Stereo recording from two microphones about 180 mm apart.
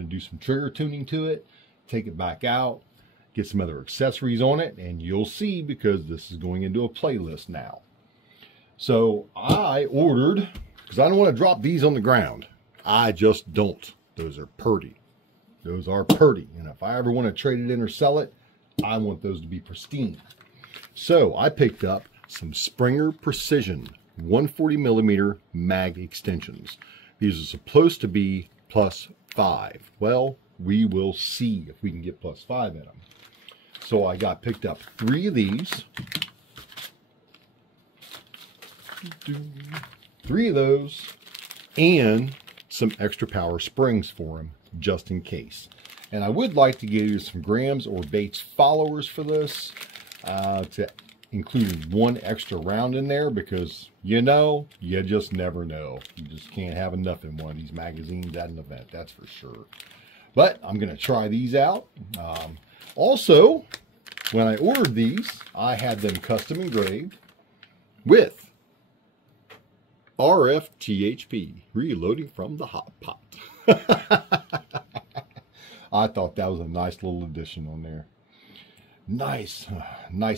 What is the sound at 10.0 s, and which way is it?
Speech, 55° right (ahead or behind).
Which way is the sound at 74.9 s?
35° right (ahead or behind).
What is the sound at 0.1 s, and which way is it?
Speech, 40° right (ahead or behind).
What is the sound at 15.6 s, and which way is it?
Speech, 60° right (ahead or behind).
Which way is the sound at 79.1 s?
40° right (ahead or behind).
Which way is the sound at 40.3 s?
55° right (ahead or behind).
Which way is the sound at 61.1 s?
40° right (ahead or behind).